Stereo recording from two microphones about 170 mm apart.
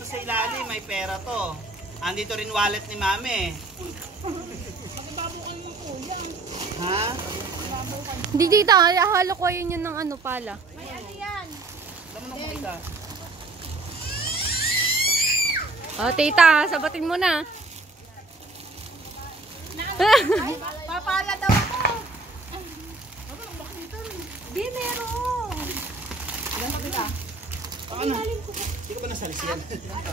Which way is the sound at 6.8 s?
25° right (ahead or behind).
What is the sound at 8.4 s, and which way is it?
Speech, 20° right (ahead or behind).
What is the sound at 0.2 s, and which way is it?
Speech, 10° right (ahead or behind).